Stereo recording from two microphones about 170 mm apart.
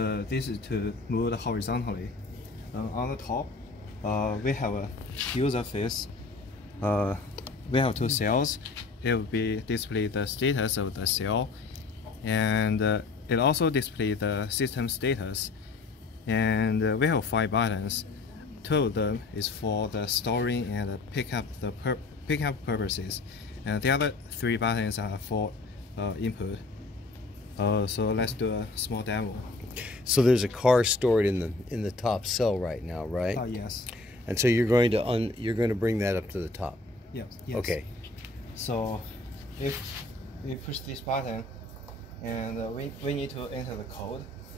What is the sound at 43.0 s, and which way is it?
Speech, 35° left (ahead or behind).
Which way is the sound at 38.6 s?
40° left (ahead or behind).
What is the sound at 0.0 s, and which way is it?
Speech, 80° left.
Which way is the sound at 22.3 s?
90° left.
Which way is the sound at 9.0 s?
85° left.